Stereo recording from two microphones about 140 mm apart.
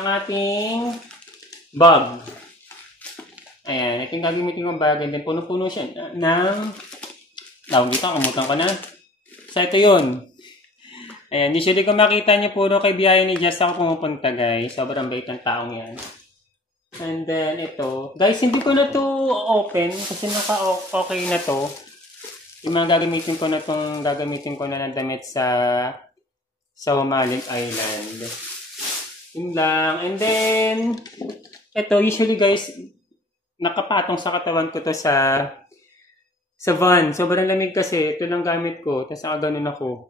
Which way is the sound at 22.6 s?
35° left (ahead or behind).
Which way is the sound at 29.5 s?
20° left (ahead or behind).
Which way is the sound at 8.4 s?
40° left (ahead or behind).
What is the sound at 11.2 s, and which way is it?
Speech, 40° left (ahead or behind).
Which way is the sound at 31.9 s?
15° left (ahead or behind).